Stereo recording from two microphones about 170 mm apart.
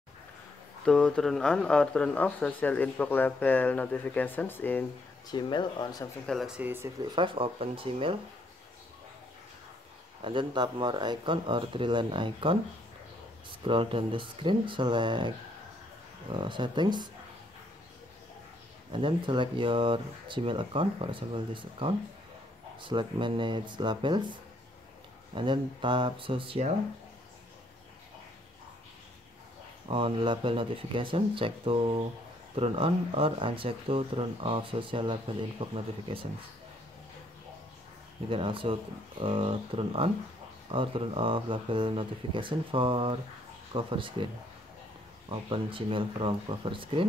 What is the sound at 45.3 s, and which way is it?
Speech, 30° right (ahead or behind).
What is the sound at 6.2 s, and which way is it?
Speech, centre (ahead or behind).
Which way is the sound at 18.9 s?
30° right (ahead or behind).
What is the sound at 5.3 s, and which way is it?
Speech, 25° left (ahead or behind).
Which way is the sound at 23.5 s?
25° right (ahead or behind).